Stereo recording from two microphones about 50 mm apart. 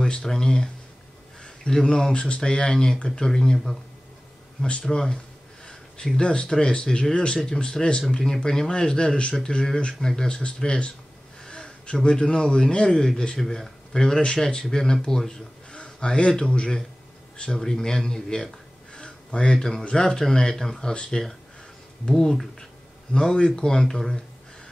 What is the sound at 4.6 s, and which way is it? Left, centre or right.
Speech, centre.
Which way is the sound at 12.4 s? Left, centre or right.
Centre.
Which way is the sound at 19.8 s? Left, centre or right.
Centre.